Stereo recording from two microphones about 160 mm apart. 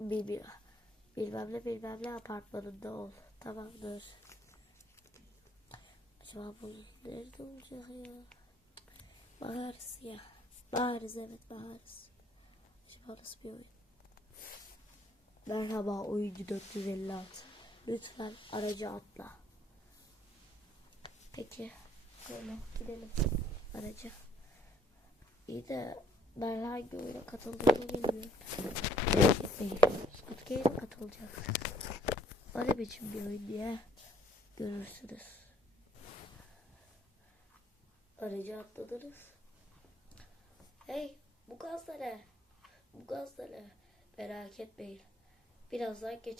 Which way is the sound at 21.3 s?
25° left (ahead or behind).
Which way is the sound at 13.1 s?
35° left (ahead or behind).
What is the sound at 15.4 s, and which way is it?
Speech, 25° left (ahead or behind).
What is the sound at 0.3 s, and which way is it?
Speech, 25° left (ahead or behind).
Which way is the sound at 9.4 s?
35° left (ahead or behind).